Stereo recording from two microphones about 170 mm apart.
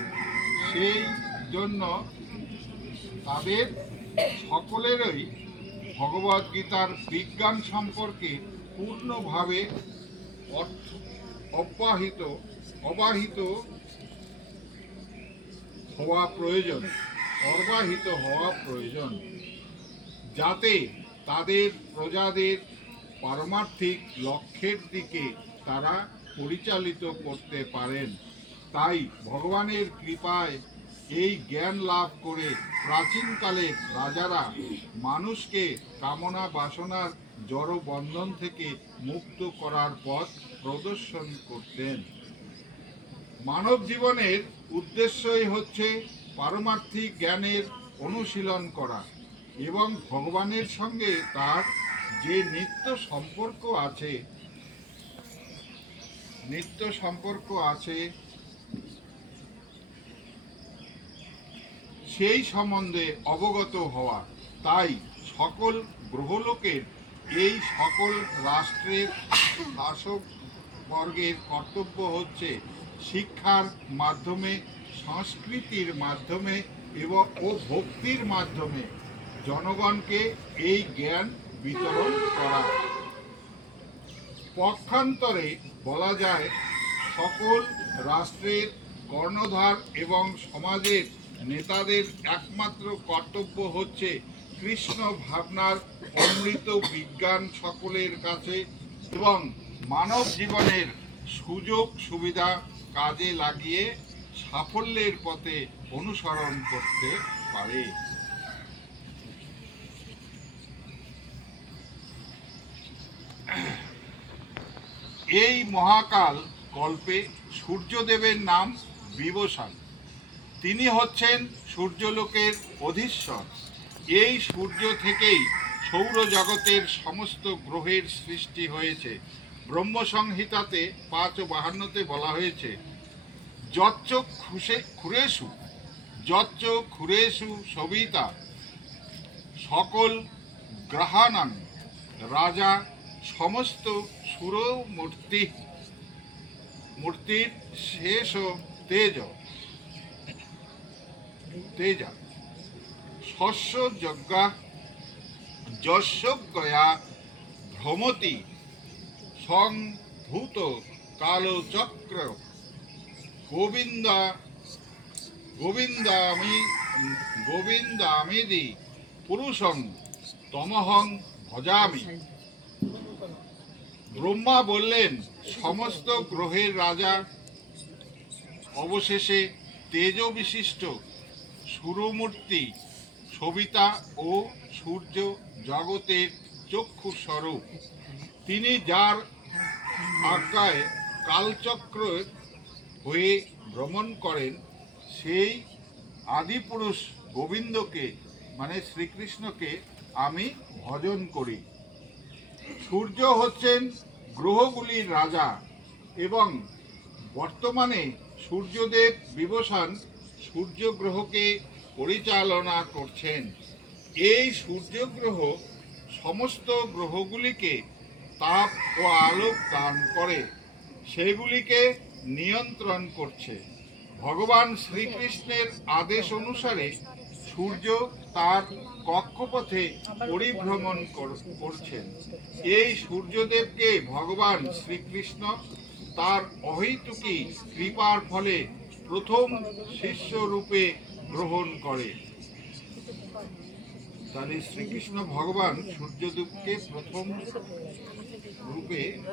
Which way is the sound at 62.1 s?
50° left (ahead or behind).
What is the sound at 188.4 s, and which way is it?
A man's voice, 35° left (ahead or behind).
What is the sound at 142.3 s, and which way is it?
Speech, 30° left (ahead or behind).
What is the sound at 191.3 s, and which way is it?
A man's voice, 35° left (ahead or behind).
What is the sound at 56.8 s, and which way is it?
Speech, 80° left.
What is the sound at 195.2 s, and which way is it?
A man's voice, 10° left (ahead or behind).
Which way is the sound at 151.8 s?
25° left (ahead or behind).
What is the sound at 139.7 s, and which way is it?
Speech, 50° left (ahead or behind).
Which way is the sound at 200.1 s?
10° left (ahead or behind).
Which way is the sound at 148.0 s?
25° left (ahead or behind).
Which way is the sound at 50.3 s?
40° left (ahead or behind).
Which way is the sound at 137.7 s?
45° left (ahead or behind).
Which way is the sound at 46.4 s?
45° left (ahead or behind).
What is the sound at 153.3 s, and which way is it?
Speech, 25° left (ahead or behind).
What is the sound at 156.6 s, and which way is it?
Speech, 30° left (ahead or behind).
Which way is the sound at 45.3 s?
45° left (ahead or behind).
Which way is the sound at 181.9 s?
45° left (ahead or behind).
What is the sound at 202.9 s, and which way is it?
Speech, 20° left (ahead or behind).